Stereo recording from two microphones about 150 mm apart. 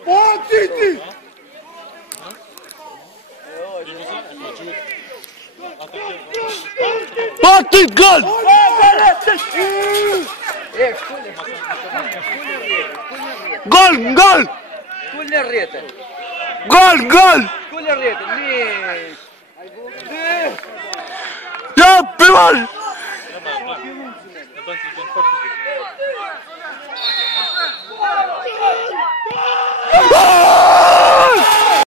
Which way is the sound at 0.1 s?
90° left.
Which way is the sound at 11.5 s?
35° left (ahead or behind).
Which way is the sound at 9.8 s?
80° left.